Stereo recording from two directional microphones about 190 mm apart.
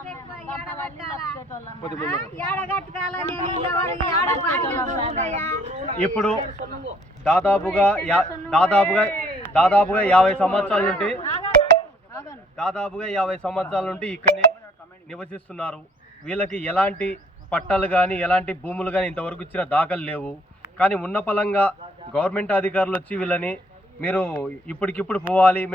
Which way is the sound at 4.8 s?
35° right (ahead or behind).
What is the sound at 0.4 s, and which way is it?
Vehicle, 10° left (ahead or behind).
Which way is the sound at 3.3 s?
35° right (ahead or behind).